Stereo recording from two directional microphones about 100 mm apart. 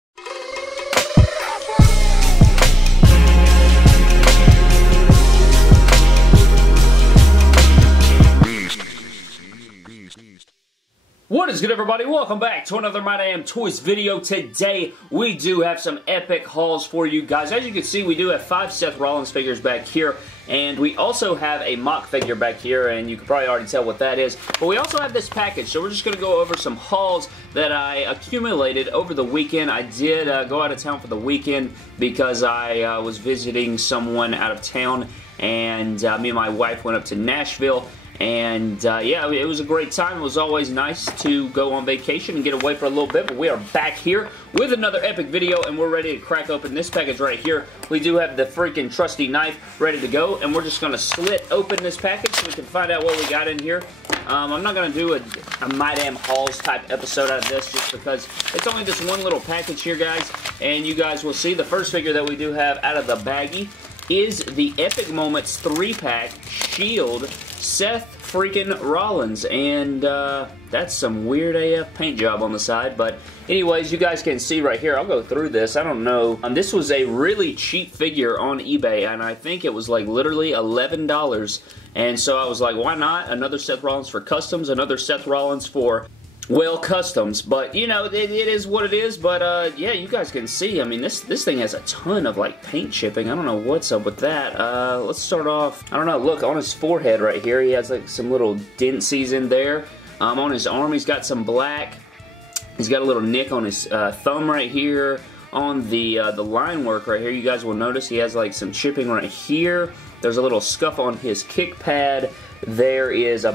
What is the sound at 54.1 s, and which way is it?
Speech, 30° left (ahead or behind).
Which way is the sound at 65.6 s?
30° left (ahead or behind).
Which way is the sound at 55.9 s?
5° left (ahead or behind).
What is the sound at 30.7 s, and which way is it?
Speech, 20° left (ahead or behind).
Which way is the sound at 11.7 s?
25° left (ahead or behind).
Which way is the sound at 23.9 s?
20° left (ahead or behind).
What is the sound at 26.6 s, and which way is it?
Speech, 35° left (ahead or behind).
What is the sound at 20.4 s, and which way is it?
Speech, 35° left (ahead or behind).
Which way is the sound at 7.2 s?
Centre (ahead or behind).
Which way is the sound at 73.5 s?
20° left (ahead or behind).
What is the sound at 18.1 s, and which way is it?
Speech, 25° left (ahead or behind).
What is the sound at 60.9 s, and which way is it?
Speech, 45° left (ahead or behind).